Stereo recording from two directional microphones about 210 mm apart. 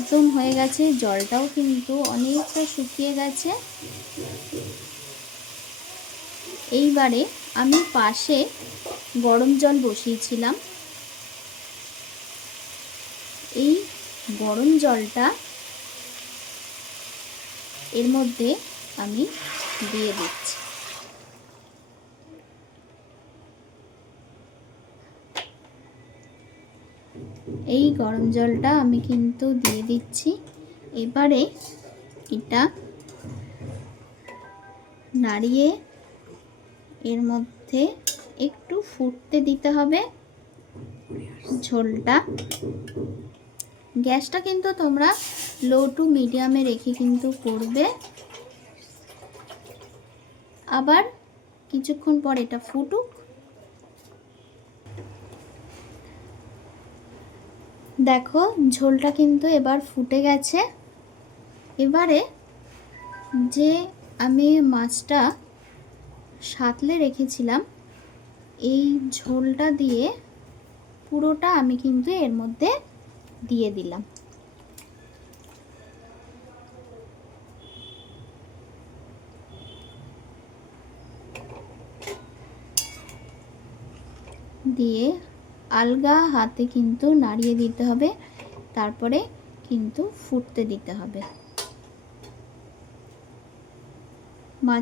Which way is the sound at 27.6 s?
45° left (ahead or behind).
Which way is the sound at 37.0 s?
55° left (ahead or behind).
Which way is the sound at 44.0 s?
45° left (ahead or behind).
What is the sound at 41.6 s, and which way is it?
A woman's voice, 55° left (ahead or behind).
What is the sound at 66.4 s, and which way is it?
A woman's voice, 40° left (ahead or behind).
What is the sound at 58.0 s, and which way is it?
A woman's voice, 35° left (ahead or behind).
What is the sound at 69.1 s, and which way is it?
Speech, 45° left (ahead or behind).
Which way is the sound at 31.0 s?
55° left (ahead or behind).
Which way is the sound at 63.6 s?
45° left (ahead or behind).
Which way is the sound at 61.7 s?
50° left (ahead or behind).